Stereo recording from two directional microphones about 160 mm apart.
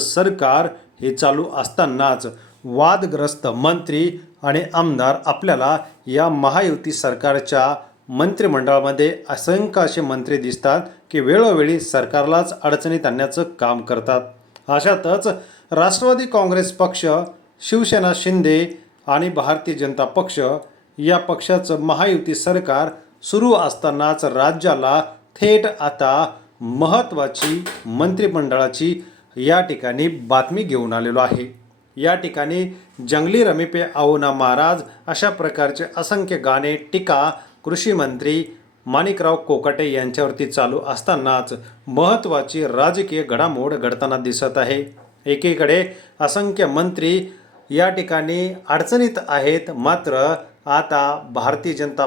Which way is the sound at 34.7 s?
30° left (ahead or behind).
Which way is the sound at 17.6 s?
30° left (ahead or behind).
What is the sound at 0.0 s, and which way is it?
Speech, 30° left (ahead or behind).